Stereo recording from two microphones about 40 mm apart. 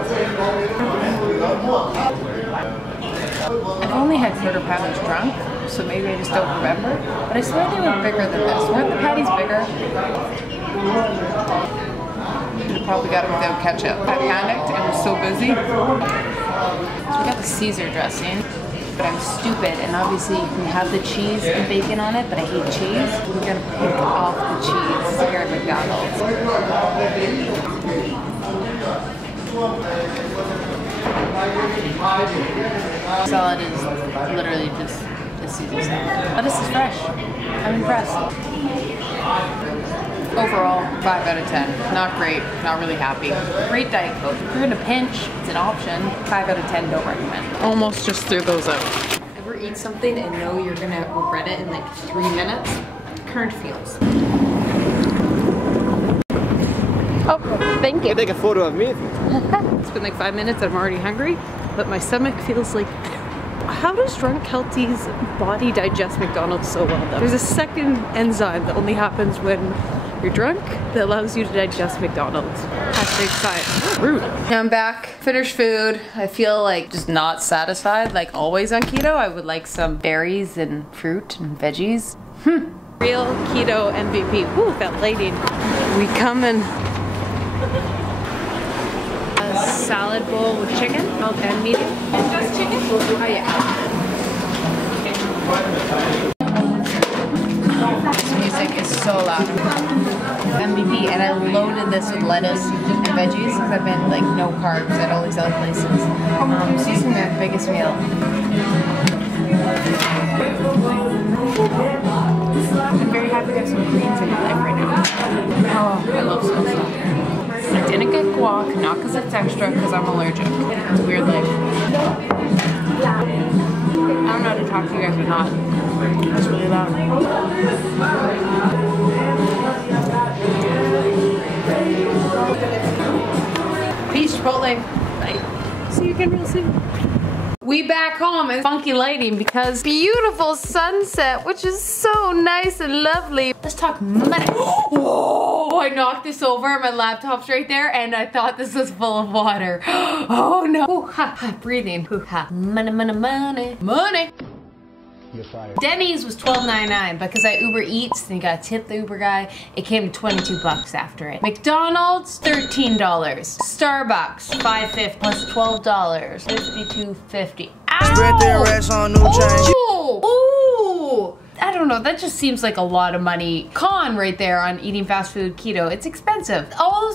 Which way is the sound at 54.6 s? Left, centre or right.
Right.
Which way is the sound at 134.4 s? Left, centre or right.
Centre.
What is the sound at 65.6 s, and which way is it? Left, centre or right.
Speech, centre.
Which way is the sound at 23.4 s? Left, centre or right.
Centre.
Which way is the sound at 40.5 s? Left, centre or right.
Centre.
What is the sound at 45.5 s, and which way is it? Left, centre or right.
Speech, centre.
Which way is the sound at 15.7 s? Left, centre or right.
Centre.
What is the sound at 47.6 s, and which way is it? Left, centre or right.
Speech, left.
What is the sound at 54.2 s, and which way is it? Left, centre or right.
Boat, right.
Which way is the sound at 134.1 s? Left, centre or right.
Centre.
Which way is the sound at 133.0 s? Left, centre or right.
Centre.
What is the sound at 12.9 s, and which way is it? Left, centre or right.
Speech, centre.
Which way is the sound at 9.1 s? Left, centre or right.
Centre.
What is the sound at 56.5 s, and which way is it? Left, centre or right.
Wind noise, right.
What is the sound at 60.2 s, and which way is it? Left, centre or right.
Speech, centre.